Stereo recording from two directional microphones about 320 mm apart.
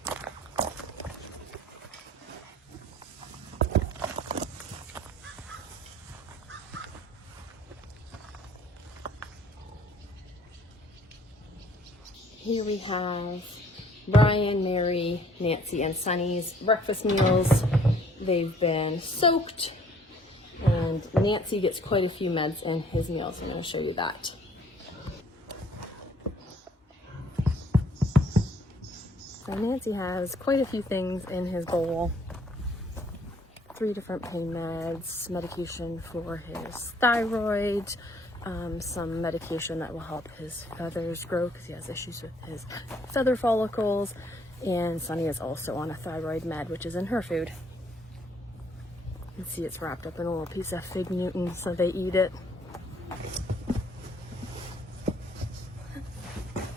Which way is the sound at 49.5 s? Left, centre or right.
Centre.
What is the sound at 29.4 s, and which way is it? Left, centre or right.
Speech, centre.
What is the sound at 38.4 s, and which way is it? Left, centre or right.
A woman's voice, centre.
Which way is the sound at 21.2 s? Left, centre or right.
Centre.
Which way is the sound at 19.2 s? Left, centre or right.
Centre.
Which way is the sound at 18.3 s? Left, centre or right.
Centre.